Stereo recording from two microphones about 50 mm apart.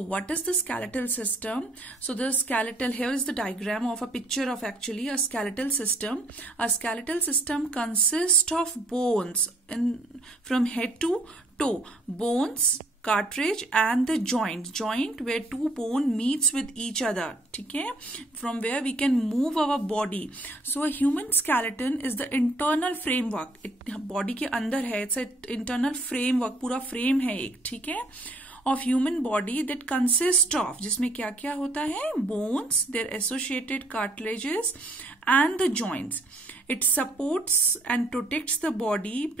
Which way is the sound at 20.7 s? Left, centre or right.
Left.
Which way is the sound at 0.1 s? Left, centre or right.
Left.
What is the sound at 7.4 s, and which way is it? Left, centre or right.
Speech, left.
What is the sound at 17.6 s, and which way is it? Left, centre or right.
Speech, left.